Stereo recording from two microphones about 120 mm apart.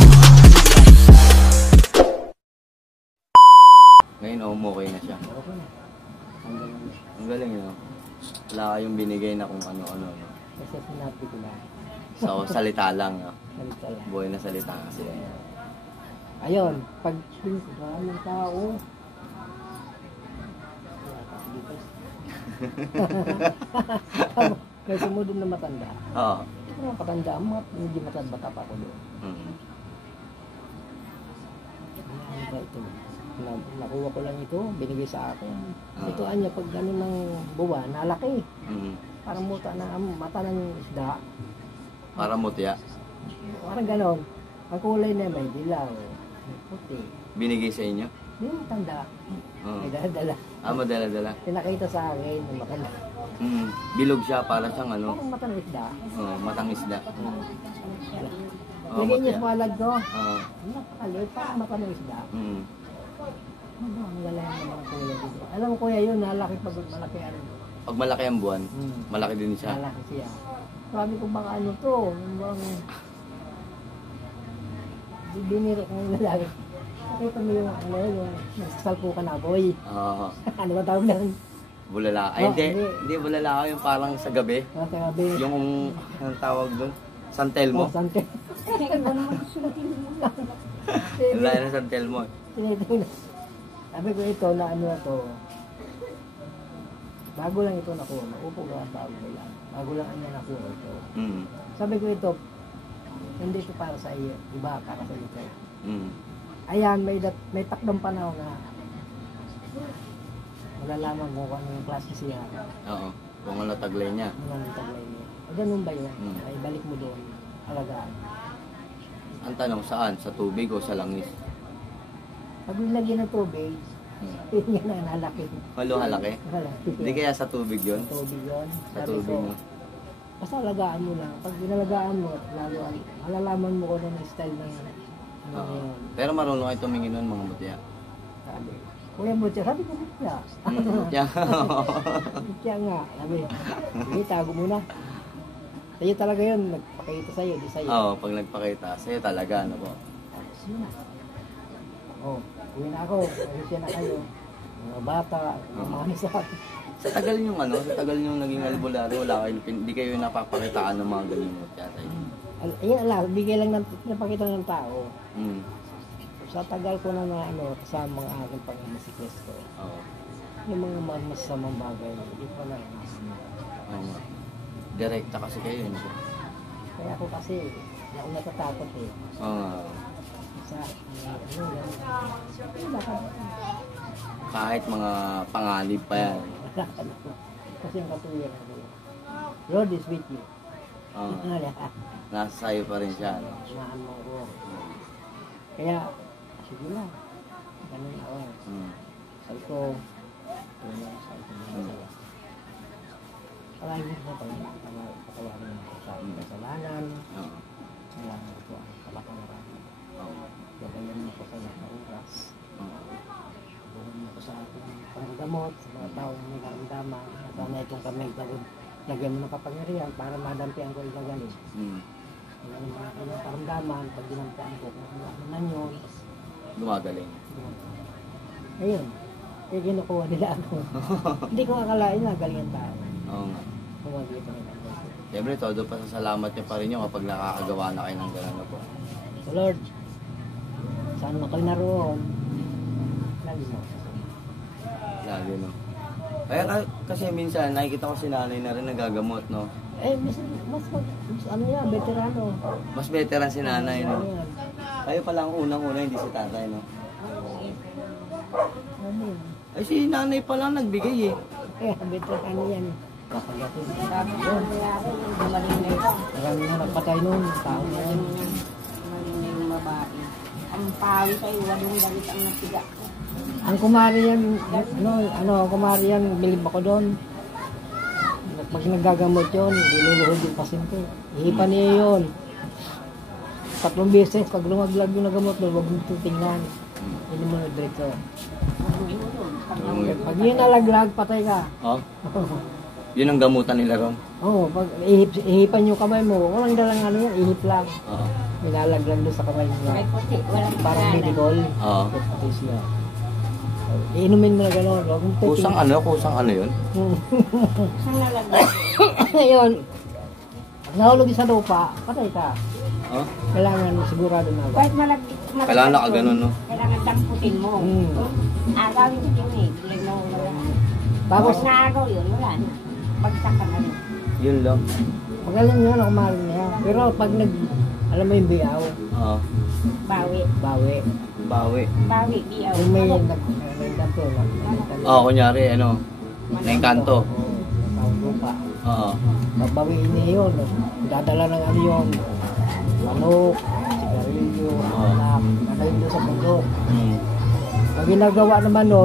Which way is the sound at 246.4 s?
15° right (ahead or behind).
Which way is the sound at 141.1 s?
5° right (ahead or behind).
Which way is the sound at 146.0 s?
55° left (ahead or behind).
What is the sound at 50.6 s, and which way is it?
Speech, 5° right (ahead or behind).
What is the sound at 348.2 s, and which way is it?
Speech, 45° left (ahead or behind).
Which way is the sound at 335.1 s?
Centre (ahead or behind).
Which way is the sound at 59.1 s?
40° left (ahead or behind).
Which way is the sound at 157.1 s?
10° right (ahead or behind).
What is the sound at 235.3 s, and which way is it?
Speech, 5° right (ahead or behind).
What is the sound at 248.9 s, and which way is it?
Speech, 5° right (ahead or behind).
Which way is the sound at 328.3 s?
35° left (ahead or behind).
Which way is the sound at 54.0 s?
10° right (ahead or behind).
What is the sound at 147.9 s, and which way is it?
A man's voice, 10° right (ahead or behind).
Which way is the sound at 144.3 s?
50° left (ahead or behind).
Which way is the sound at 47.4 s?
10° right (ahead or behind).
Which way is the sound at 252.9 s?
5° right (ahead or behind).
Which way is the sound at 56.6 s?
10° right (ahead or behind).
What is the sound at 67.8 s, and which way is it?
Speech, 5° right (ahead or behind).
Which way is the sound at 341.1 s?
40° left (ahead or behind).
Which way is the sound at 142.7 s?
50° left (ahead or behind).